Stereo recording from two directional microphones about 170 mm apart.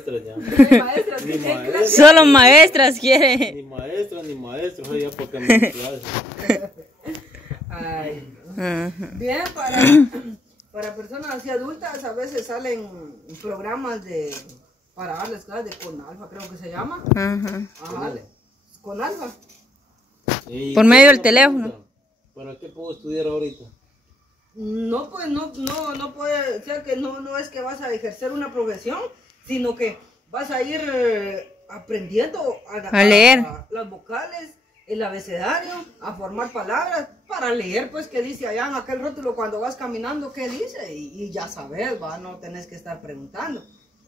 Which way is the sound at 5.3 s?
10° right (ahead or behind).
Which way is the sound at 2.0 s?
25° right (ahead or behind).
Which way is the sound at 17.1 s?
15° left (ahead or behind).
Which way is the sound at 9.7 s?
15° left (ahead or behind).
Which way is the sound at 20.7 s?
5° right (ahead or behind).